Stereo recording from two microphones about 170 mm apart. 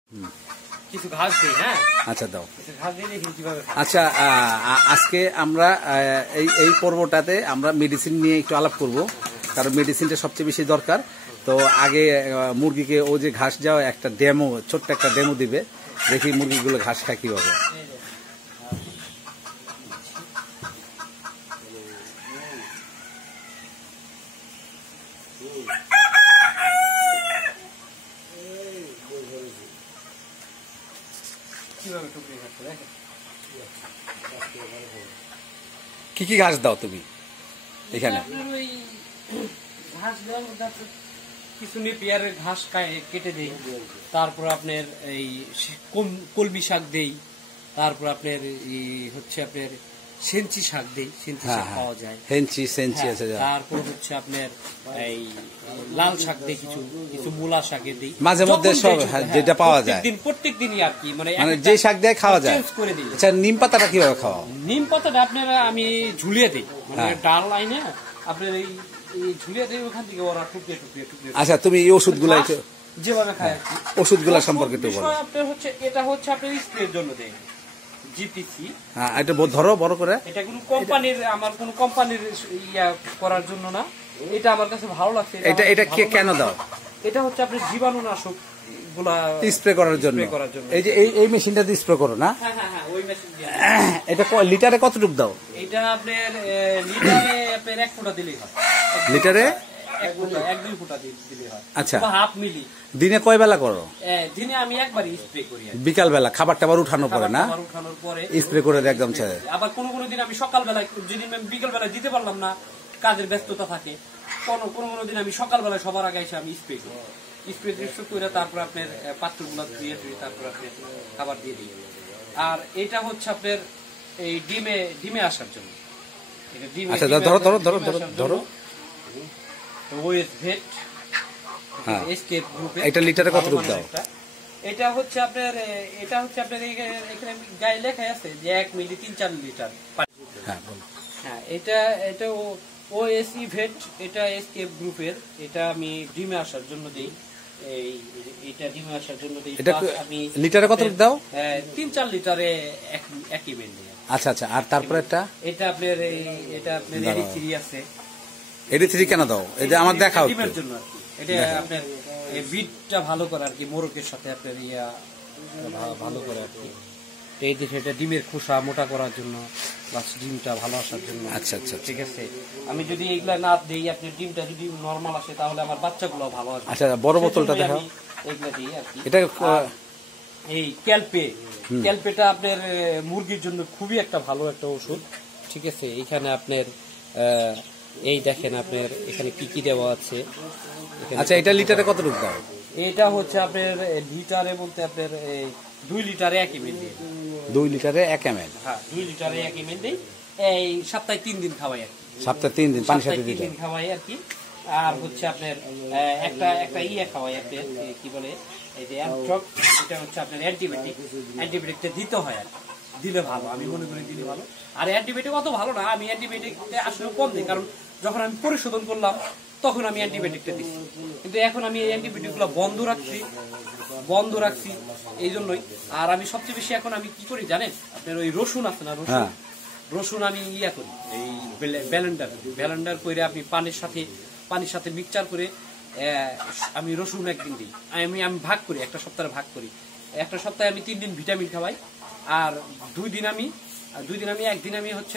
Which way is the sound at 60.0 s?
35° left (ahead or behind).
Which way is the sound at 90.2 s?
10° left (ahead or behind).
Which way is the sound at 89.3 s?
Centre (ahead or behind).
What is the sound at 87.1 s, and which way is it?
Speech, 10° left (ahead or behind).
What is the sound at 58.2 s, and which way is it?
Speech, centre (ahead or behind).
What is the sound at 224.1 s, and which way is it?
Speech, 5° left (ahead or behind).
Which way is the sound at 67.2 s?
45° left (ahead or behind).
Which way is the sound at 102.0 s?
10° left (ahead or behind).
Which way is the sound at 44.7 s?
45° left (ahead or behind).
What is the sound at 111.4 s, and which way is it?
A man's voice, 15° left (ahead or behind).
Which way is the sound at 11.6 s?
10° right (ahead or behind).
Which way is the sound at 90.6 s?
5° right (ahead or behind).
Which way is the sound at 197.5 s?
5° left (ahead or behind).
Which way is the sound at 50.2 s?
60° left (ahead or behind).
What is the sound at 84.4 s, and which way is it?
Speech, 15° left (ahead or behind).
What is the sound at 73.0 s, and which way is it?
Speech, 20° left (ahead or behind).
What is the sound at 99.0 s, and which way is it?
Speech, 5° right (ahead or behind).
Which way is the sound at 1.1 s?
5° left (ahead or behind).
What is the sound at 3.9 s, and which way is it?
Speech, centre (ahead or behind).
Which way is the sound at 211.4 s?
15° left (ahead or behind).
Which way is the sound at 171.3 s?
Centre (ahead or behind).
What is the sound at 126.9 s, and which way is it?
A man's voice, centre (ahead or behind).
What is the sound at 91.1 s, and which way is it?
Speech, 25° right (ahead or behind).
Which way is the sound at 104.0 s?
15° left (ahead or behind).